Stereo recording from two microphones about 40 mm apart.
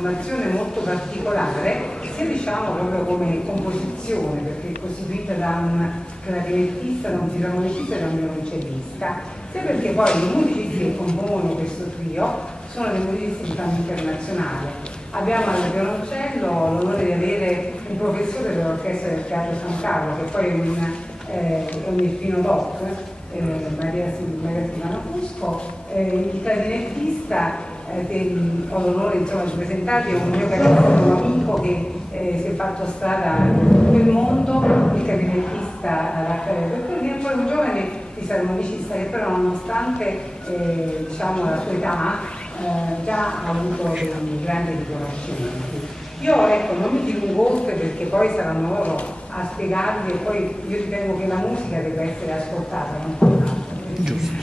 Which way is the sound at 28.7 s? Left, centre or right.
Left.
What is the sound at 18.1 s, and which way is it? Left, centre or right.
Speech, left.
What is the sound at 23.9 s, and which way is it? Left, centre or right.
A woman's voice, left.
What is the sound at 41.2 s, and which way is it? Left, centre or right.
A man's voice, left.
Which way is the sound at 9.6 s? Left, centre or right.
Left.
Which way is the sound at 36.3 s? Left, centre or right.
Left.